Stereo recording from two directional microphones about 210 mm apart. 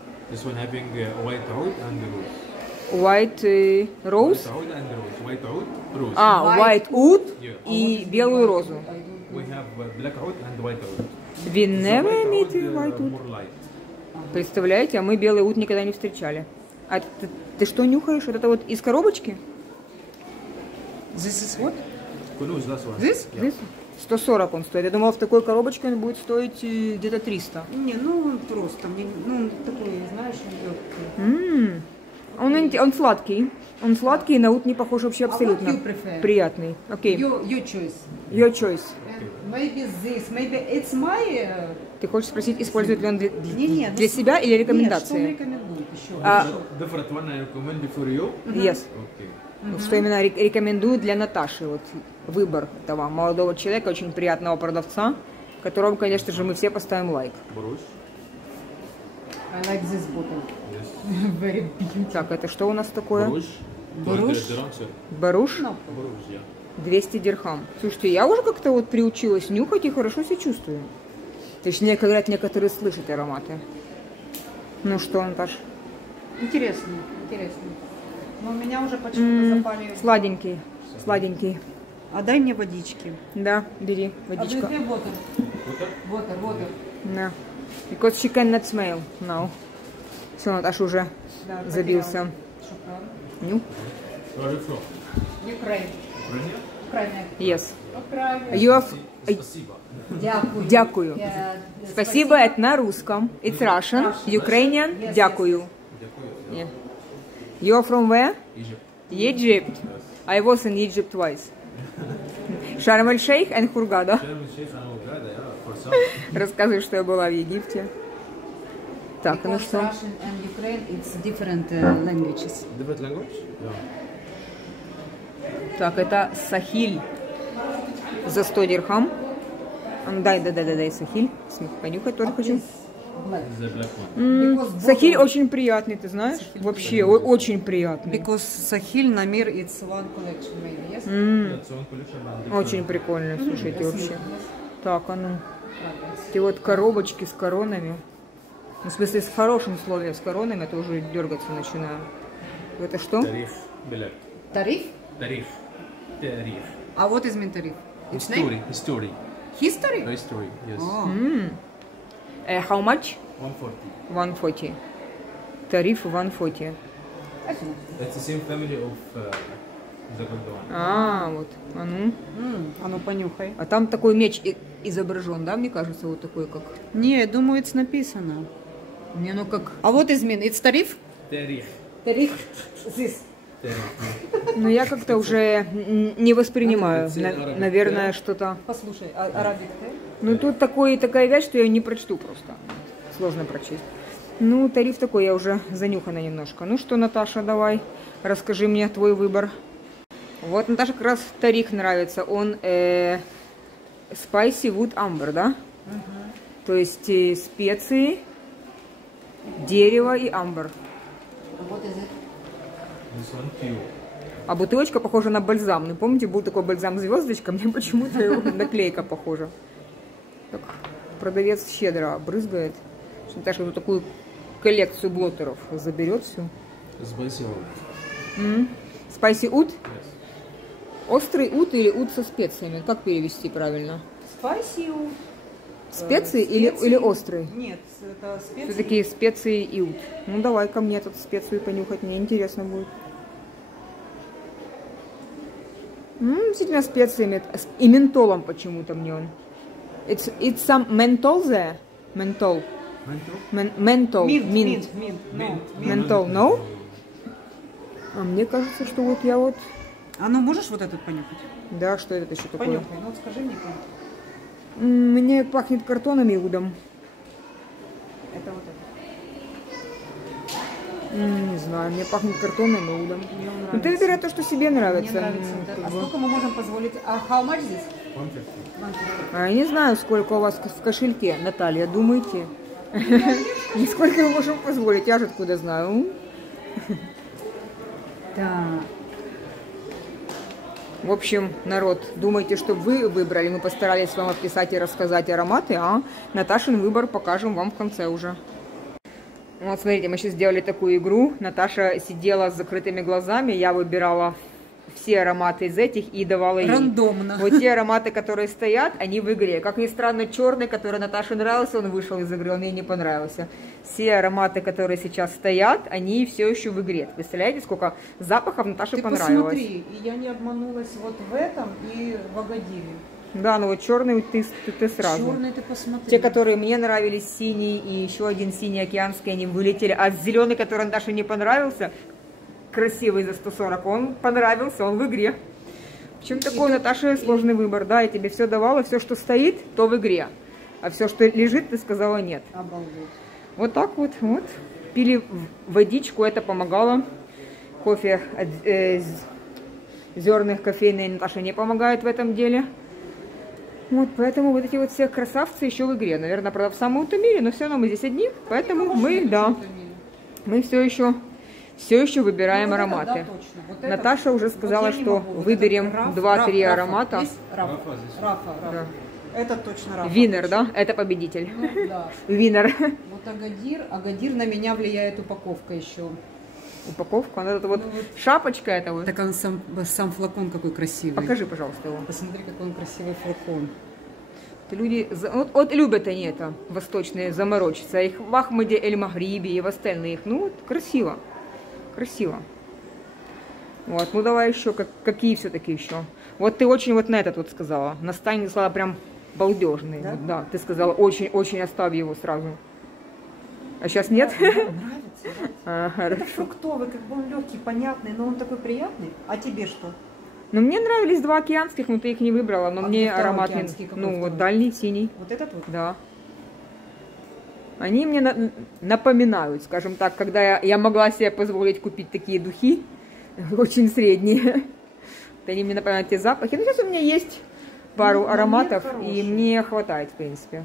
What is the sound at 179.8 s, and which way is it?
A woman's voice, 35° right (ahead or behind).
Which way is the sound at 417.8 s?
10° left (ahead or behind).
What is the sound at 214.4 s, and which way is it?
A woman's voice, 5° left (ahead or behind).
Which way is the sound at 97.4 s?
5° left (ahead or behind).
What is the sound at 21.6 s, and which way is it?
A woman's voice, 55° right (ahead or behind).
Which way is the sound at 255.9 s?
15° left (ahead or behind).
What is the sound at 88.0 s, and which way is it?
Speech, 10° left (ahead or behind).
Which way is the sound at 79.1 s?
10° left (ahead or behind).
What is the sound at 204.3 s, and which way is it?
A woman's voice, 5° left (ahead or behind).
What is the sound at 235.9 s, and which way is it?
Speech, 15° left (ahead or behind).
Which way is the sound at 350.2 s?
15° left (ahead or behind).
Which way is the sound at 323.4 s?
10° left (ahead or behind).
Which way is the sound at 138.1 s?
55° right (ahead or behind).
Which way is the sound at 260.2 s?
50° right (ahead or behind).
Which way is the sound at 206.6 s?
10° left (ahead or behind).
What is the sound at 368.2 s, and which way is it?
Speech, 35° right (ahead or behind).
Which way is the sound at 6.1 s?
5° left (ahead or behind).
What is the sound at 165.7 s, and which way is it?
Speech, 10° left (ahead or behind).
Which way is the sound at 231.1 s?
10° left (ahead or behind).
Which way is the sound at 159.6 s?
50° right (ahead or behind).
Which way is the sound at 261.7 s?
15° left (ahead or behind).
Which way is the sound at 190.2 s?
10° left (ahead or behind).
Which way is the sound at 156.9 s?
55° right (ahead or behind).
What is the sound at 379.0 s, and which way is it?
Speech, 50° right (ahead or behind).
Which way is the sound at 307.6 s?
Centre (ahead or behind).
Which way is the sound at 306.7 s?
60° right (ahead or behind).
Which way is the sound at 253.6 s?
15° left (ahead or behind).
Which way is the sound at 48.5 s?
10° left (ahead or behind).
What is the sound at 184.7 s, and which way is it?
A woman's voice, 5° left (ahead or behind).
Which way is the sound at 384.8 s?
Centre (ahead or behind).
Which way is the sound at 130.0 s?
10° left (ahead or behind).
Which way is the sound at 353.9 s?
10° left (ahead or behind).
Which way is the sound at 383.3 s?
35° right (ahead or behind).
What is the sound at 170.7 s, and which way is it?
A woman's voice, 5° left (ahead or behind).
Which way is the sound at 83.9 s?
20° left (ahead or behind).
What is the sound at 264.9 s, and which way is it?
Speech, 15° left (ahead or behind).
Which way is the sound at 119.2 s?
10° left (ahead or behind).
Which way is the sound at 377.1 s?
10° left (ahead or behind).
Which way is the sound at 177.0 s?
45° right (ahead or behind).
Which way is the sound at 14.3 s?
5° left (ahead or behind).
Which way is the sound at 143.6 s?
10° left (ahead or behind).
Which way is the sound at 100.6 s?
10° left (ahead or behind).